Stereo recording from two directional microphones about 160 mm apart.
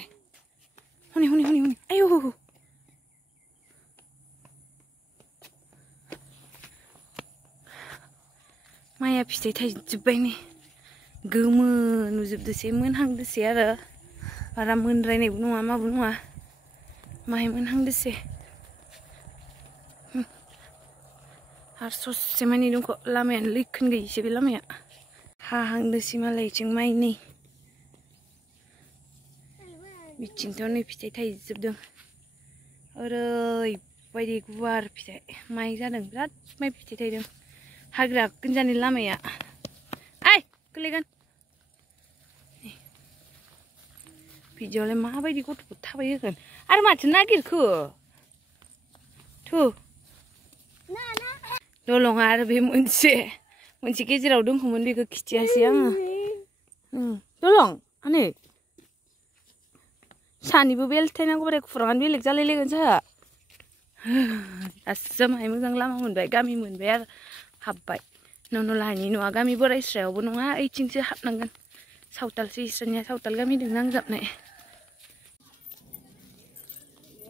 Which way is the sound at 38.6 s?
5° left (ahead or behind).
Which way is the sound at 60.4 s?
20° left (ahead or behind).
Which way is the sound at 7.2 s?
Centre (ahead or behind).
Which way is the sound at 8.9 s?
5° left (ahead or behind).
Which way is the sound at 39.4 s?
40° left (ahead or behind).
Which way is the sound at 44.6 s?
10° left (ahead or behind).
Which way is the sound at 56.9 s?
20° left (ahead or behind).